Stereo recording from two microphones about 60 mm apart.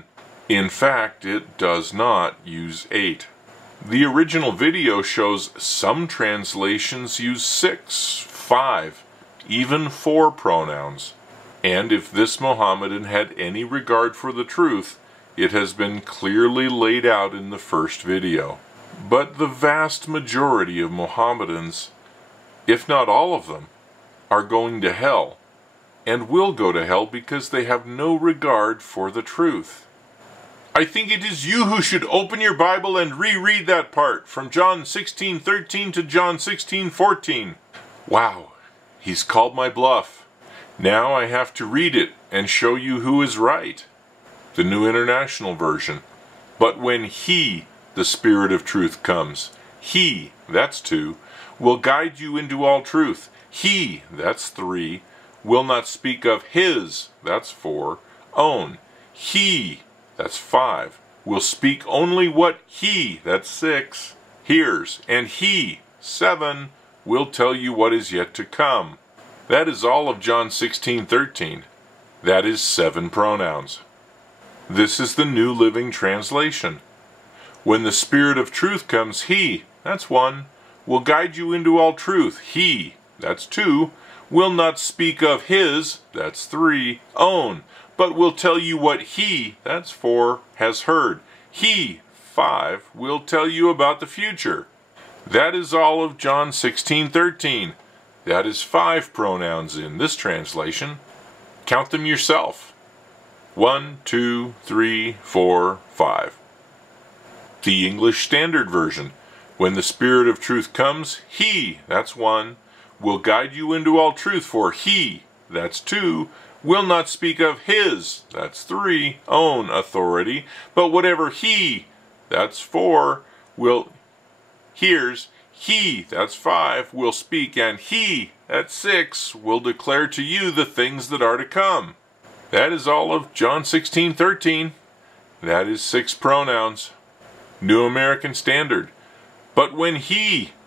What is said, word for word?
In fact, it does not use eight. The original video shows some translations use six, five, even four pronouns. And if this Mohammedan had any regard for the truth, it has been clearly laid out in the first video. But the vast majority of Mohammedans, if not all of them, are going to hell, and will go to hell because they have no regard for the truth. I think it is you who should open your Bible and reread that part, from John sixteen thirteen to John sixteen fourteen. Wow, he's called my bluff. Now I have to read it and show you who is right. The New International Version. But when He, the Spirit of truth, comes, He, that's two, will guide you into all truth. He, that's three, will not speak of His, that's four, own. He, that's five, will speak only what He, that's six, hears. And He, seven, will tell you what is yet to come. That is all of John sixteen thirteen. That is seven pronouns. This is the New Living Translation. When the Spirit of truth comes, He, that's one, will guide you into all truth. He, that's two, will not speak of His, that's three, own, but will tell you what He, that's four, has heard. He, five, will tell you about the future. That is all of John sixteen thirteen. That is five pronouns in this translation. Count them yourself. One, two, three, four, five. The English Standard Version. When the Spirit of truth comes, He, that's one, will guide you into all truth, for He, that's two, will not speak of His, that's three, own authority, but whatever He, that's four, will hears, He, that's five, will speak, and He, that's six, will declare to you the things that are to come. That is all of John sixteen thirteen. That is six pronouns. New American Standard. But when He,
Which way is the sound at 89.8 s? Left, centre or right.
Centre.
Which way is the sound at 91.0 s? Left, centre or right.
Centre.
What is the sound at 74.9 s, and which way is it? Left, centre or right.
A man's voice, centre.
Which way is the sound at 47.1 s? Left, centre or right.
Centre.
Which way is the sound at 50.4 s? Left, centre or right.
Centre.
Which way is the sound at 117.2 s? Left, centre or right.
Centre.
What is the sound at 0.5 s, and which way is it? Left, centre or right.
Speech, centre.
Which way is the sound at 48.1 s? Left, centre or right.
Centre.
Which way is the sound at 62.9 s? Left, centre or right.
Centre.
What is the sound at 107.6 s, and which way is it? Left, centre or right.
Speech, centre.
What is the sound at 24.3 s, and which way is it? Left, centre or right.
A man's voice, centre.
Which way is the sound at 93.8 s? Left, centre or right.
Centre.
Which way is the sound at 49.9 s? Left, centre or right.
Centre.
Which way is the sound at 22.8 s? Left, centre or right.
Centre.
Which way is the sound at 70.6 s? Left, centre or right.
Centre.